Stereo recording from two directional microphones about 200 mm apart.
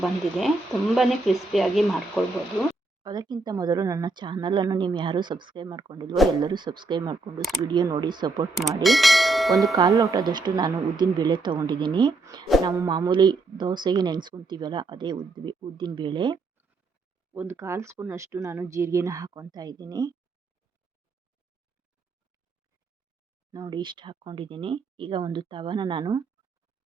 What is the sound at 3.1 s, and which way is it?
Speech, 20° right (ahead or behind).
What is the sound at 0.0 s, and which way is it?
Speech, centre (ahead or behind).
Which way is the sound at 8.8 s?
Centre (ahead or behind).